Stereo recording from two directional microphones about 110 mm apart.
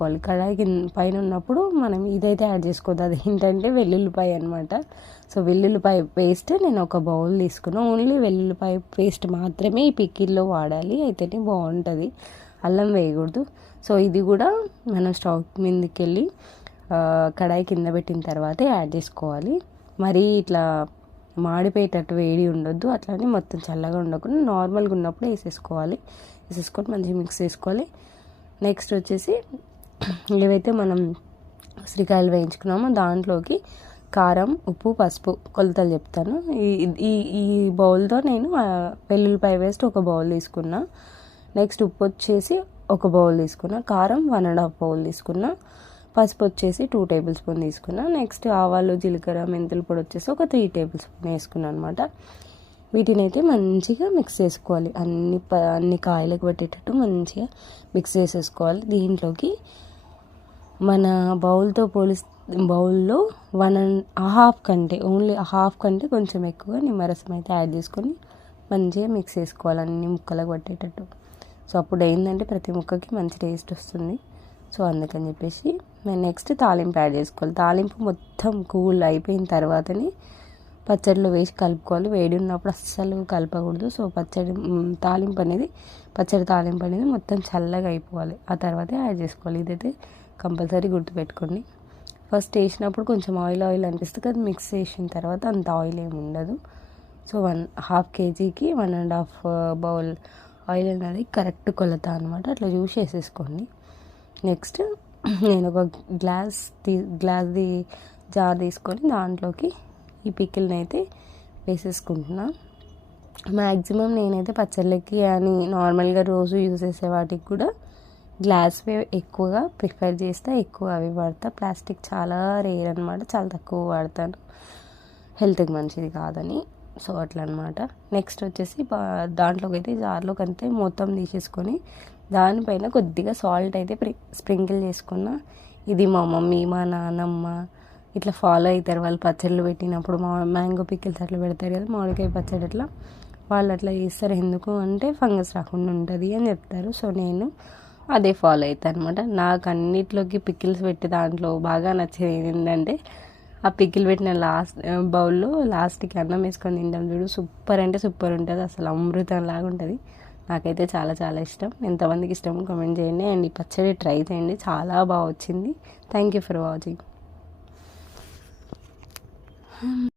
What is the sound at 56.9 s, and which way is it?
Speech, 15° left (ahead or behind).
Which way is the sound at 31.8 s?
25° left (ahead or behind).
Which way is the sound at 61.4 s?
20° left (ahead or behind).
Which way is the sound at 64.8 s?
55° left (ahead or behind).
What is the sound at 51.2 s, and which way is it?
A woman's voice, 30° left (ahead or behind).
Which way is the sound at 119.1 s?
30° left (ahead or behind).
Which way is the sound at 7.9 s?
25° left (ahead or behind).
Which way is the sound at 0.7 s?
Centre (ahead or behind).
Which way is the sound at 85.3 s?
30° left (ahead or behind).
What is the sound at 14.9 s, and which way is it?
A woman's voice, 20° left (ahead or behind).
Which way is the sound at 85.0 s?
40° left (ahead or behind).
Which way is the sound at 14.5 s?
10° right (ahead or behind).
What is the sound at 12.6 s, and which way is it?
A woman's voice, 20° left (ahead or behind).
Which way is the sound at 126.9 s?
15° left (ahead or behind).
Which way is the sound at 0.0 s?
20° left (ahead or behind).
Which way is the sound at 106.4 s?
25° left (ahead or behind).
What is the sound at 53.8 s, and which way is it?
A woman's voice, 30° left (ahead or behind).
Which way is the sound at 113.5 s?
25° left (ahead or behind).